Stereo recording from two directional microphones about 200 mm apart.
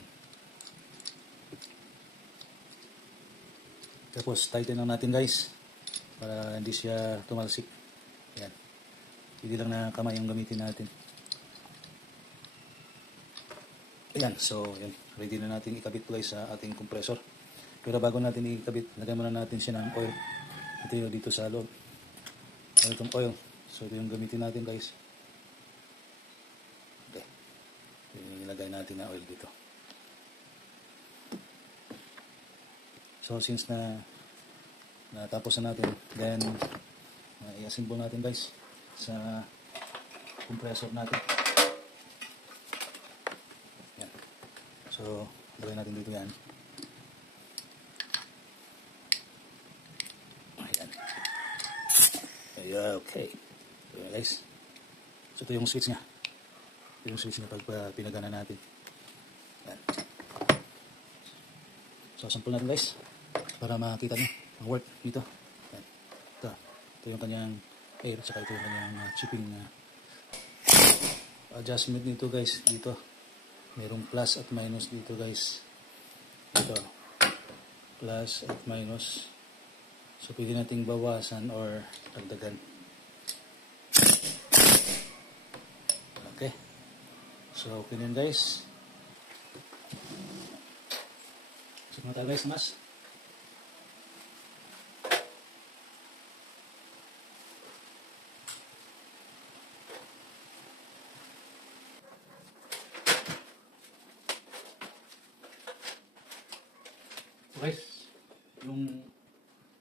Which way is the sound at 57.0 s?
15° left (ahead or behind).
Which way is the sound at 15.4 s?
15° left (ahead or behind).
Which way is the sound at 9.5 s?
15° left (ahead or behind).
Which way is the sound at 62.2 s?
25° left (ahead or behind).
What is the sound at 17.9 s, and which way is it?
Speech, 15° left (ahead or behind).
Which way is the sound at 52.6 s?
15° left (ahead or behind).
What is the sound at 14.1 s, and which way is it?
Speech, 20° left (ahead or behind).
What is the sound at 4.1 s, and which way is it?
Speech, 15° left (ahead or behind).